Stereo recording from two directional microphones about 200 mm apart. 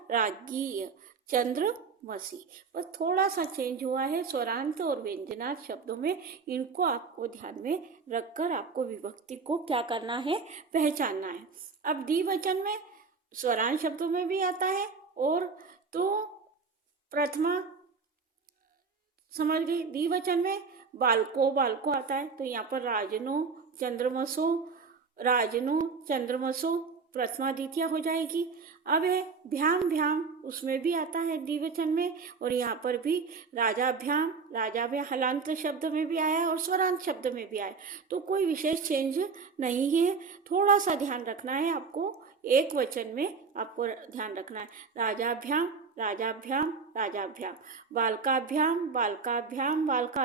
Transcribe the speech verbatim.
रागी चंद्रमसी, पर थोड़ा सा चेंज हुआ है स्वरांत और व्यंजनार्थ शब्दों में। इनको आपको ध्यान में रखकर आपको विभक्ति को क्या करना है, पहचानना है। अब द्विवचन में स्वरांत शब्दों में भी आता है, और तो प्रथमा समझ गई। द्विवचन में बालको बालको आता है, तो यहाँ पर राजनो चंद्रमसो, राजनो चंद्रमसो प्रथमा द्वितीया हो जाएगी। अब है भ्याम भ्याम, उसमें भी आता है द्विवचन में, और यहाँ पर भी राजाभ्याम राजाभ्याम हलांत शब्द में भी आया और स्वरांत शब्द में भी आया, तो कोई विशेष चेंज नहीं है। थोड़ा सा ध्यान रखना है आपको, एक वचन में आपको ध्यान रखना है। राजाभ्याम राजाभ्याम राजाभ्याम, बालकाभ्याम बालकाभ्याम बालका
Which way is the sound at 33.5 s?
45° right (ahead or behind).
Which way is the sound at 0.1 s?
40° right (ahead or behind).